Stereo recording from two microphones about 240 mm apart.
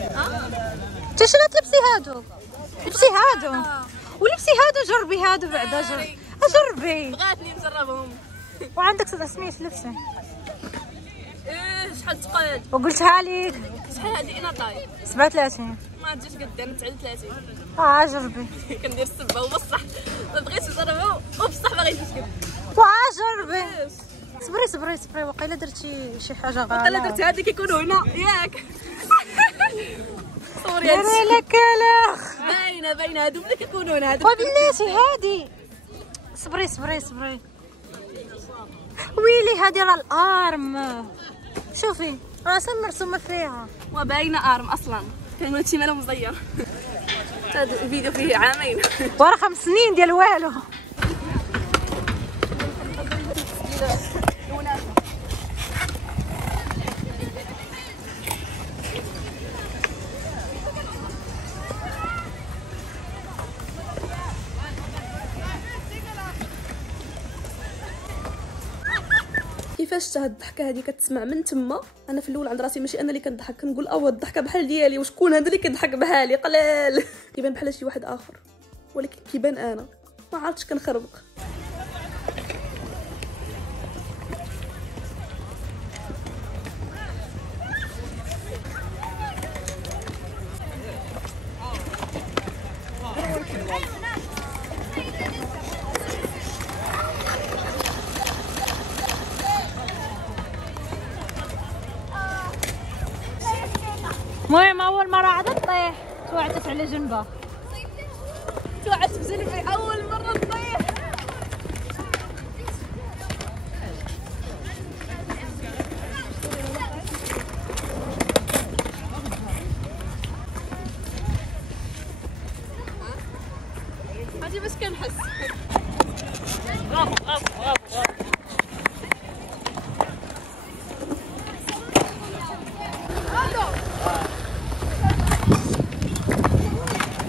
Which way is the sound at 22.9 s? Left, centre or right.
Centre.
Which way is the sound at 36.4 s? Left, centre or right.
Centre.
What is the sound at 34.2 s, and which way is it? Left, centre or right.
Speech, centre.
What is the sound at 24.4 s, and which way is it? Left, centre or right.
Speech, centre.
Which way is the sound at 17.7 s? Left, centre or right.
Centre.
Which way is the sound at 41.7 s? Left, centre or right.
Centre.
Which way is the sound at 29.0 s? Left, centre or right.
Centre.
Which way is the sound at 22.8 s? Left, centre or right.
Centre.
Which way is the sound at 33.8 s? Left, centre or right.
Right.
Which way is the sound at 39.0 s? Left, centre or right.
Centre.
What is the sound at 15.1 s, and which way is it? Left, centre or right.
Speech, centre.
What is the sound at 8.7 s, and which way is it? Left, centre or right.
Speech, centre.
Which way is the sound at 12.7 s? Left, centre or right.
Centre.